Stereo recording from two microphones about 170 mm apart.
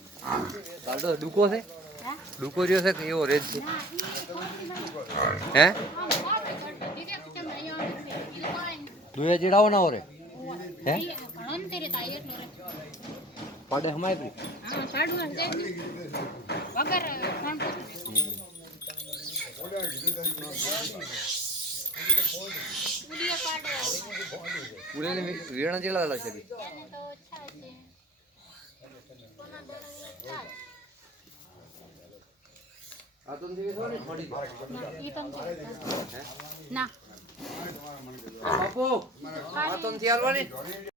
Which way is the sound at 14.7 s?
70° left (ahead or behind).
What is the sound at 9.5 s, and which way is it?
A man's voice, 55° left (ahead or behind).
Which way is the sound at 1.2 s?
Centre (ahead or behind).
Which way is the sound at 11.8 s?
30° left (ahead or behind).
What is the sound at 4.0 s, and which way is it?
Speech, 50° right (ahead or behind).